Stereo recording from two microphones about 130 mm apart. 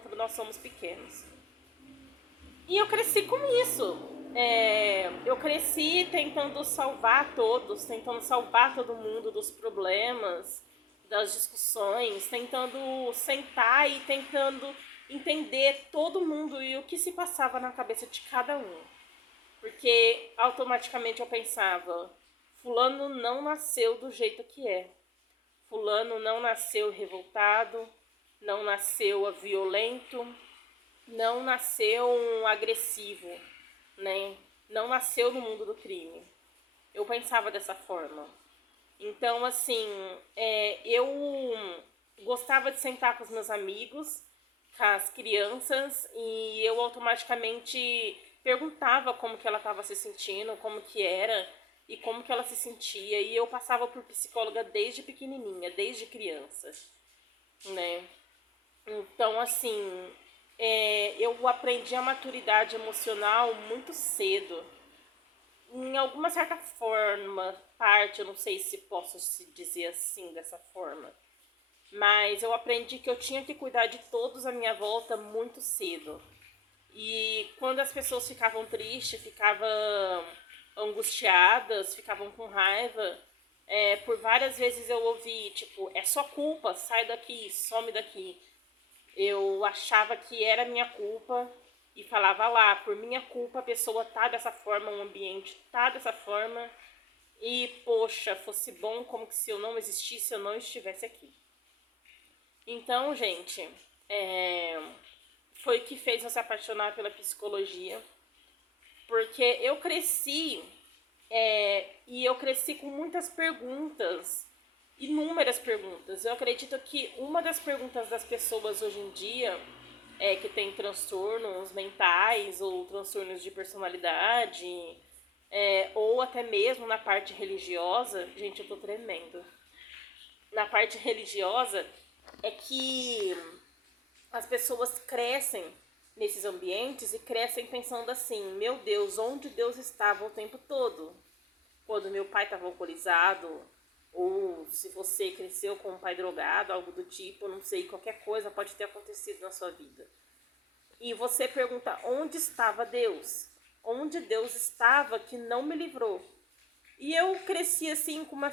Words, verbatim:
nós somos pequenos. E eu cresci com isso. É, eu cresci tentando salvar todos, tentando salvar todo mundo dos problemas, das discussões, tentando sentar e tentando entender todo mundo e o que se passava na cabeça de cada um. Porque automaticamente eu pensava, fulano não nasceu do jeito que é. Fulano não nasceu revoltado, não nasceu violento, não nasceu um agressivo, né? Não nasceu no mundo do crime. Eu pensava dessa forma. Então, assim, é, eu gostava de sentar com os meus amigos, com as crianças, e eu automaticamente perguntava como que ela estava se sentindo, como que era e como que ela se sentia. E eu passava por psicóloga desde pequenininha, desde criança, né? Então, assim, é, eu aprendi a maturidade emocional muito cedo. Em alguma certa forma, parte, eu não sei se posso se dizer assim, dessa forma. Mas eu aprendi que eu tinha que cuidar de todos à minha volta muito cedo. E quando as pessoas ficavam tristes, ficavam angustiadas, ficavam com raiva, é, por várias vezes eu ouvi, tipo, é sua culpa, sai daqui, some daqui. Eu achava que era minha culpa e falava lá, por minha culpa a pessoa tá dessa forma, o ambiente tá dessa forma. E, poxa, fosse bom como que se eu não existisse, eu não estivesse aqui. Então, gente, é, foi o que fez eu se apaixonar pela psicologia. Porque eu cresci, é, e eu cresci com muitas perguntas, inúmeras perguntas. Eu acredito que uma das perguntas das pessoas hoje em dia, é, que tem transtornos mentais ou transtornos de personalidade, é, ou até mesmo na parte religiosa, gente, eu tô tremendo. Na parte religiosa, é que as pessoas crescem nesses ambientes e crescem pensando assim, meu Deus, onde Deus estava o tempo todo? Quando meu pai estava alcoolizado, ou se você cresceu com um pai drogado, algo do tipo, não sei, qualquer coisa pode ter acontecido na sua vida. E você pergunta, onde estava Deus? Onde Deus estava que não me livrou? E eu cresci assim com uma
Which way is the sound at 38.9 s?
35° right (ahead or behind).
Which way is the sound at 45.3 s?
40° right (ahead or behind).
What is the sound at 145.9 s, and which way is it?
Speech, 40° right (ahead or behind).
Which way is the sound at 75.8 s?
40° right (ahead or behind).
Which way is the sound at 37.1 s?
35° right (ahead or behind).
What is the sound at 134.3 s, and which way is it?
A woman's voice, 45° right (ahead or behind).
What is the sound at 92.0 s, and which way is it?
A woman's voice, 35° right (ahead or behind).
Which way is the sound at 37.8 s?
25° right (ahead or behind).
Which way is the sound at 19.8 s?
35° right (ahead or behind).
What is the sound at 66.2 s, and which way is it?
A woman's voice, 35° right (ahead or behind).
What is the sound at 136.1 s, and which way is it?
A woman's voice, 45° right (ahead or behind).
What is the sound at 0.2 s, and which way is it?
A woman's voice, 35° right (ahead or behind).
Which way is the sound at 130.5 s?
35° right (ahead or behind).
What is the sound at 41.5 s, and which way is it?
A woman's voice, 45° right (ahead or behind).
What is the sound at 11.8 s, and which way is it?
A woman's voice, 35° right (ahead or behind).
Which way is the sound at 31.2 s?
40° right (ahead or behind).